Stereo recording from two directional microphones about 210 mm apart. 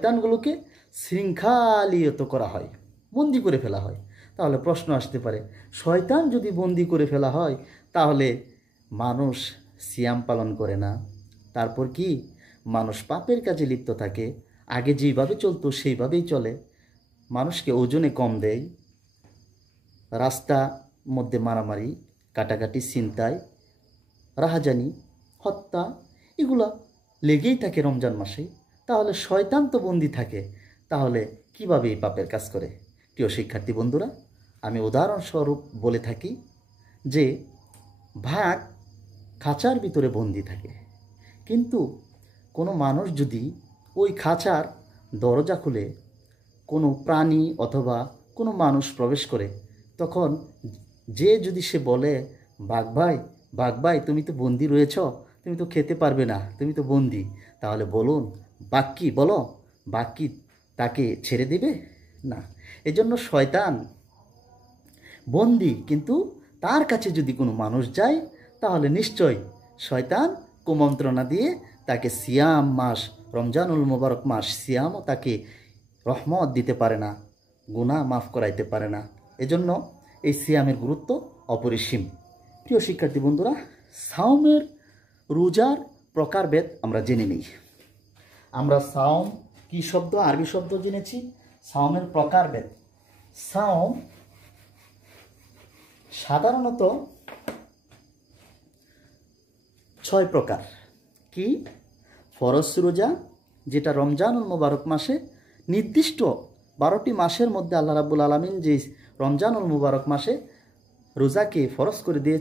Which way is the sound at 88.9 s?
20° left (ahead or behind).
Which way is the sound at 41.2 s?
10° right (ahead or behind).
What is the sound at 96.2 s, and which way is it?
Speech, 30° left (ahead or behind).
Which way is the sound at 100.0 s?
25° left (ahead or behind).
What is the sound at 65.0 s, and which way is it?
Speech, 5° right (ahead or behind).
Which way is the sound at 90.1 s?
40° left (ahead or behind).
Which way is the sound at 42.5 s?
5° right (ahead or behind).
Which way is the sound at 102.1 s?
20° left (ahead or behind).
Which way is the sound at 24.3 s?
Centre (ahead or behind).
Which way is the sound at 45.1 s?
5° right (ahead or behind).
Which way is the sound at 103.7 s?
5° left (ahead or behind).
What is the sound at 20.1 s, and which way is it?
Speech, centre (ahead or behind).